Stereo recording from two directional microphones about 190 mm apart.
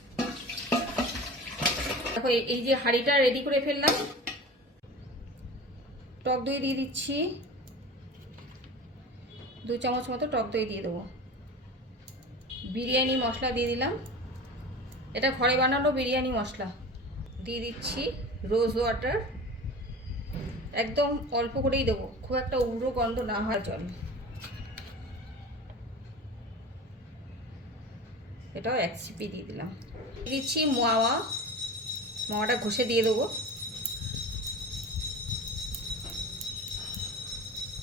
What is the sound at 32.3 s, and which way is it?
A woman's voice, 60° right (ahead or behind).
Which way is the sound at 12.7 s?
65° right (ahead or behind).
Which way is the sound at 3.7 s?
60° right (ahead or behind).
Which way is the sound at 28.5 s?
65° right (ahead or behind).